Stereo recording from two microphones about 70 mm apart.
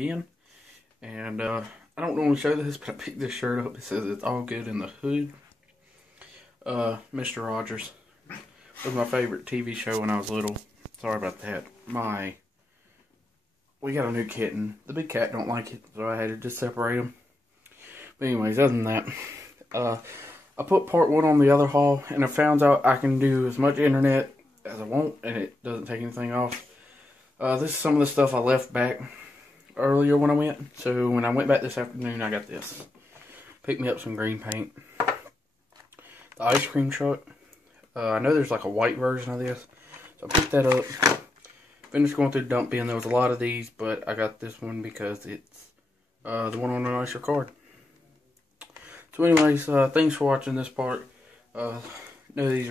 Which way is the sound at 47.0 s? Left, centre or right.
Centre.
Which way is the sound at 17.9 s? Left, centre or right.
Right.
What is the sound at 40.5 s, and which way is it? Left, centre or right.
Speech, right.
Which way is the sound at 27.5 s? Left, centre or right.
Right.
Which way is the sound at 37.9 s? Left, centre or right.
Centre.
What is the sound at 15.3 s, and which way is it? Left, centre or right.
Speech, right.